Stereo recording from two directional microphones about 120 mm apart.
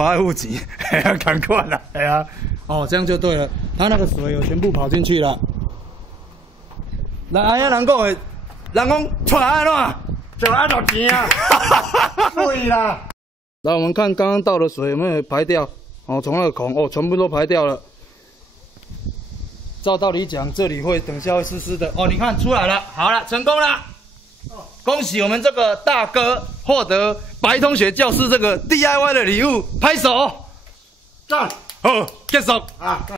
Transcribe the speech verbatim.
爱物质，哎呀，赶快了，哎呀，哦，这样就对了，它那个水有全部跑进去了。来，哎呀，人讲的，人讲出来了，就爱落钱啊，对啦。来，我们看刚刚倒的水有没有排掉？哦，从那个孔哦，全部都排掉了。照道理讲，这里会等下会湿湿的哦。你看出来了，好了，成功了。 恭喜我们这个大哥获得白同学教室这个 D I Y 的礼物，拍手，赞，好，结束啊。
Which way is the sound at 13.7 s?
30° left (ahead or behind).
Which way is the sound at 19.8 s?
35° left (ahead or behind).